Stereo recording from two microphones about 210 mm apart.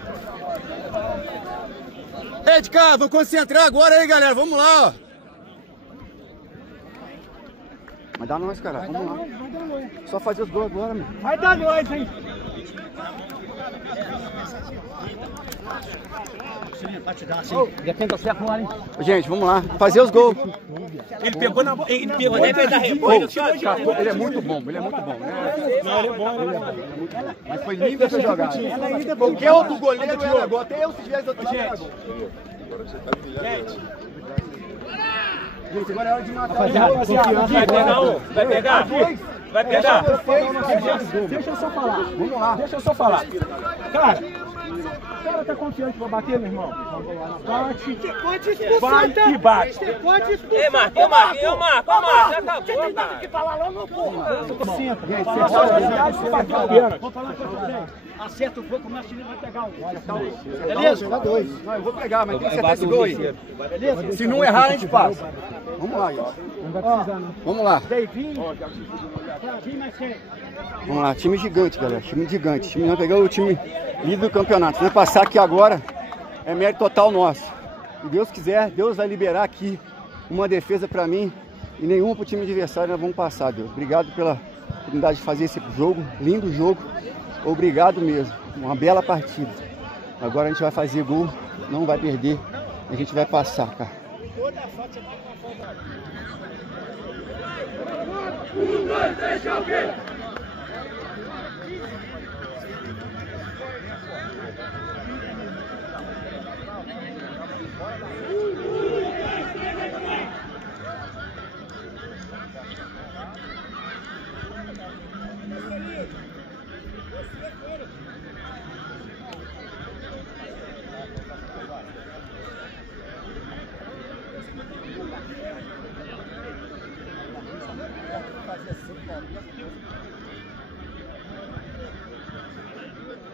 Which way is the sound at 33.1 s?
15° left (ahead or behind).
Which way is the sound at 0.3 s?
15° right (ahead or behind).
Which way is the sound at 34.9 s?
45° left (ahead or behind).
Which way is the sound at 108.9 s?
35° left (ahead or behind).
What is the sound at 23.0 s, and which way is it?
Speech, 10° right (ahead or behind).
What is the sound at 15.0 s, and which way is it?
A man's voice, 65° right (ahead or behind).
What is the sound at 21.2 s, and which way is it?
Speech, 20° right (ahead or behind).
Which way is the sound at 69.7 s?
40° left (ahead or behind).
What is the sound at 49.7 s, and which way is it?
A man's voice, 60° right (ahead or behind).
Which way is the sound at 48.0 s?
40° right (ahead or behind).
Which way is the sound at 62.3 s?
50° right (ahead or behind).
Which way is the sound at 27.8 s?
25° right (ahead or behind).